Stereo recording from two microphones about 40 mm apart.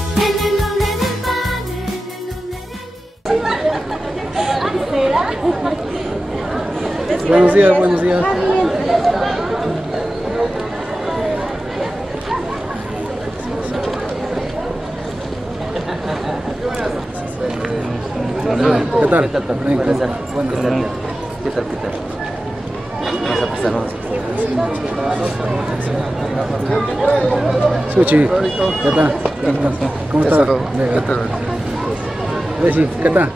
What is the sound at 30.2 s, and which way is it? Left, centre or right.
Speech, right.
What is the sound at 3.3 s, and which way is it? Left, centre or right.
Chatter, centre.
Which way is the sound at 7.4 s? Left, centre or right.
Right.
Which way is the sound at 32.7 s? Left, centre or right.
Right.